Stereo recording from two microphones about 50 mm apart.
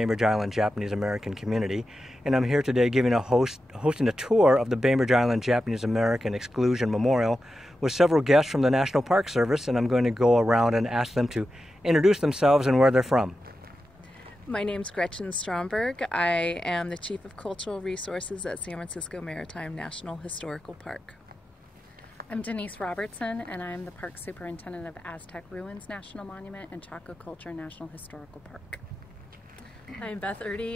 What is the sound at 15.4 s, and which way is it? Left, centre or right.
A woman's voice, centre.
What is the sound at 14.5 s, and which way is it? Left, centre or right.
Speech, centre.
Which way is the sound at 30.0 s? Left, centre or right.
Left.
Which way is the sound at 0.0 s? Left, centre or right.
Centre.